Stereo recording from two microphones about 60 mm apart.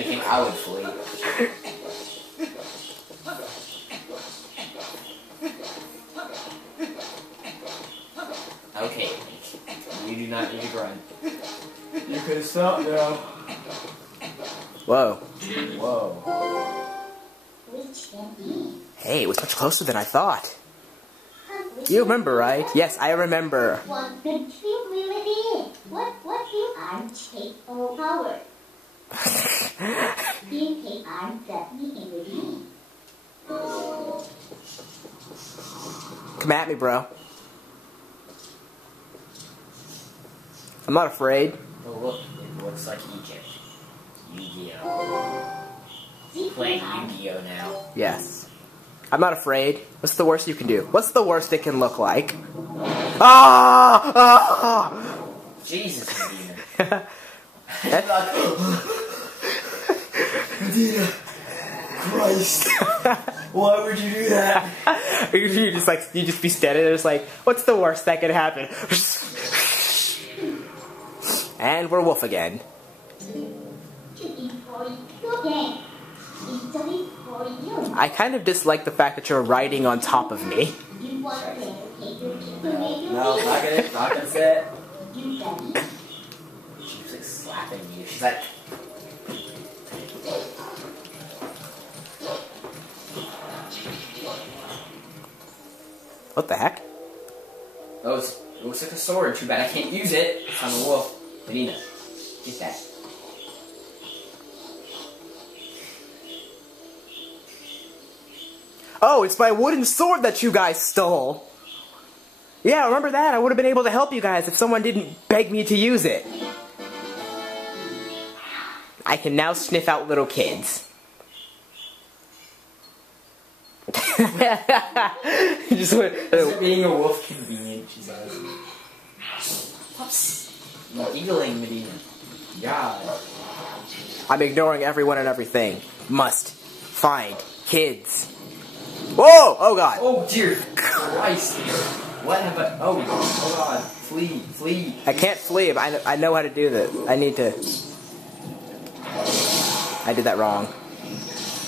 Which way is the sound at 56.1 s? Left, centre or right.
Left.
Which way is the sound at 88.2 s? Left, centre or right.
Right.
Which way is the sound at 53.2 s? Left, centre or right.
Left.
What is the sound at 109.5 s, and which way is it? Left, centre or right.
Speech, centre.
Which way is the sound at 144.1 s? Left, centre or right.
Right.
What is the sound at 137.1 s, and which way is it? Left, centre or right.
Speech, left.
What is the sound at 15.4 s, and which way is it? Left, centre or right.
Speech, centre.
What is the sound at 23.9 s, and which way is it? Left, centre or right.
A child's voice, centre.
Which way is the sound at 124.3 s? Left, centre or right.
Left.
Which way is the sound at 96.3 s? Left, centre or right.
Left.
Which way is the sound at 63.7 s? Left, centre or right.
Right.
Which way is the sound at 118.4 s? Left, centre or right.
Left.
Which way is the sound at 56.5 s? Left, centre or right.
Left.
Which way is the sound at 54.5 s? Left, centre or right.
Left.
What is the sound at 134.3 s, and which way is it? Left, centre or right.
Speech, left.